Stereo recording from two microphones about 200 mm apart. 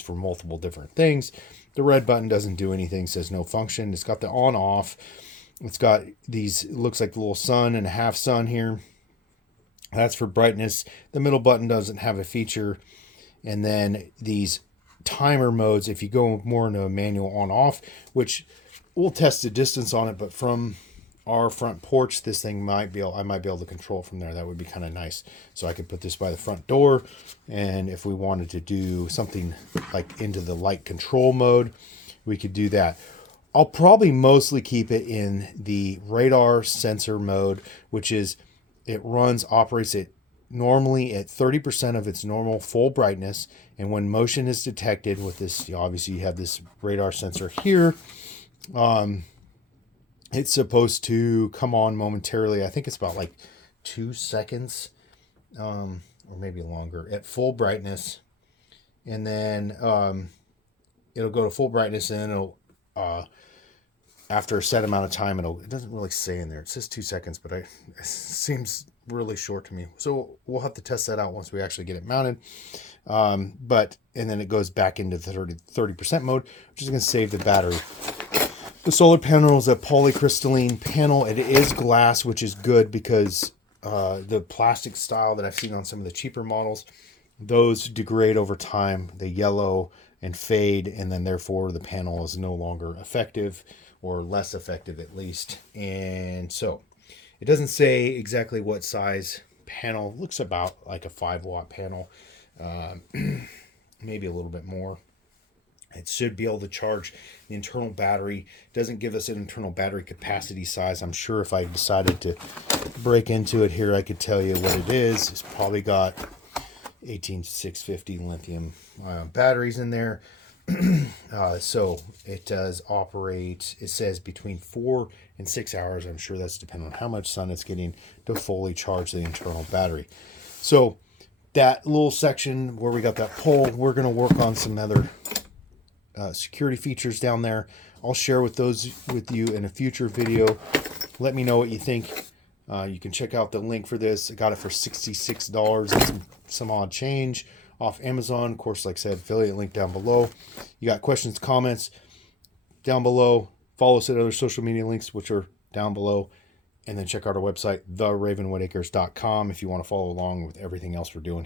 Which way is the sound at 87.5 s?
40° left (ahead or behind).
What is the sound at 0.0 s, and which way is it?
Speech, 40° left (ahead or behind).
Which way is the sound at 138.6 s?
35° left (ahead or behind).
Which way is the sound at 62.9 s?
45° left (ahead or behind).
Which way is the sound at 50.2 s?
40° left (ahead or behind).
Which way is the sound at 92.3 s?
35° left (ahead or behind).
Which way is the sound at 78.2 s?
10° left (ahead or behind).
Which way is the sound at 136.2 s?
35° left (ahead or behind).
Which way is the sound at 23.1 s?
40° left (ahead or behind).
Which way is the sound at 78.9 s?
35° left (ahead or behind).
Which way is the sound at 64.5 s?
35° left (ahead or behind).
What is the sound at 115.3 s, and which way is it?
Speech, 35° left (ahead or behind).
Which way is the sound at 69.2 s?
50° left (ahead or behind).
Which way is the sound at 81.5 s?
15° left (ahead or behind).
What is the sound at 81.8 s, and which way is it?
Speech, 35° left (ahead or behind).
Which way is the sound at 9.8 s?
45° left (ahead or behind).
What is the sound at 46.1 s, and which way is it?
Speech, 35° left (ahead or behind).